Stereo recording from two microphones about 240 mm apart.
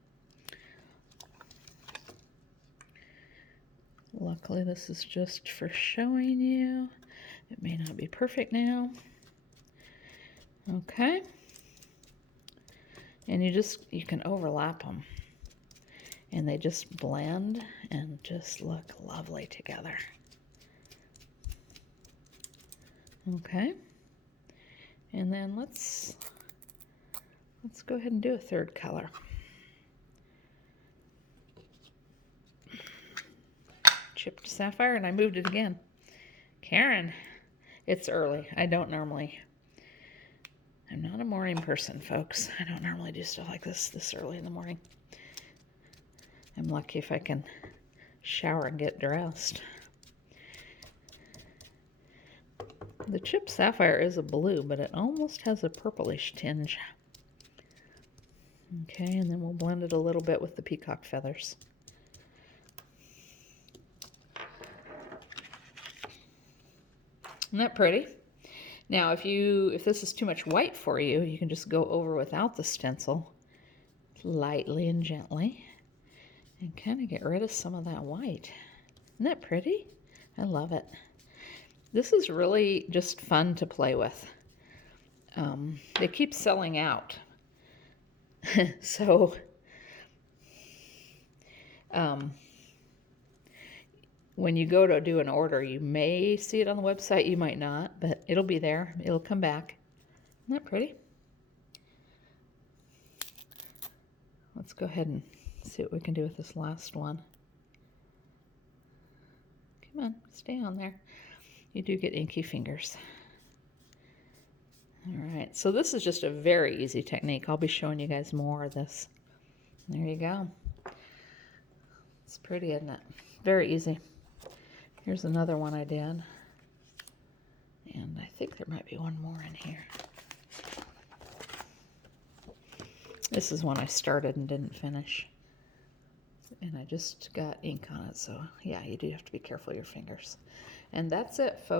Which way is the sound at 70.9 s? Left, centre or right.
Left.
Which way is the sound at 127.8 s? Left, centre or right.
Left.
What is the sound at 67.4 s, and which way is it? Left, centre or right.
Speech, left.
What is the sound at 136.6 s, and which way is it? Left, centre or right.
Speech, left.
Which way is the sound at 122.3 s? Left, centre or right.
Left.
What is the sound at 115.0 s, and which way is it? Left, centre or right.
Speech, left.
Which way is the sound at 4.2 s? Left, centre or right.
Left.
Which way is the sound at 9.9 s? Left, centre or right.
Left.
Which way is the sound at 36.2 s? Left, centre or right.
Left.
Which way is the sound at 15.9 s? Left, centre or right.
Left.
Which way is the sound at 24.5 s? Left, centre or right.
Left.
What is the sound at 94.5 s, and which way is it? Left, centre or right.
Speech, left.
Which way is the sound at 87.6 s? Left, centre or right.
Left.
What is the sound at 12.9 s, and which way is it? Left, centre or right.
Speech, left.